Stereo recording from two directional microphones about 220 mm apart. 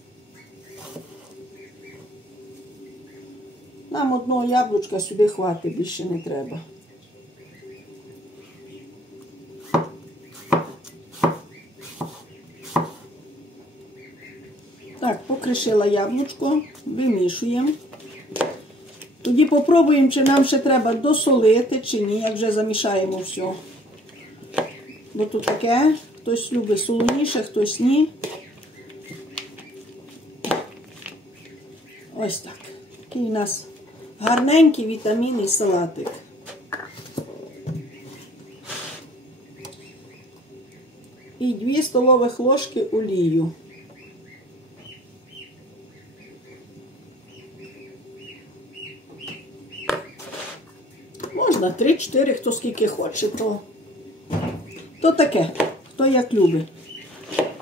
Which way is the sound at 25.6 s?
25° left (ahead or behind).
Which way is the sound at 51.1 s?
35° left (ahead or behind).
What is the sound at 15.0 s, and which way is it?
Speech, 25° left (ahead or behind).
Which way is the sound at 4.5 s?
20° left (ahead or behind).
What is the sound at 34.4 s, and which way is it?
Speech, 30° left (ahead or behind).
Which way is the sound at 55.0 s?
30° left (ahead or behind).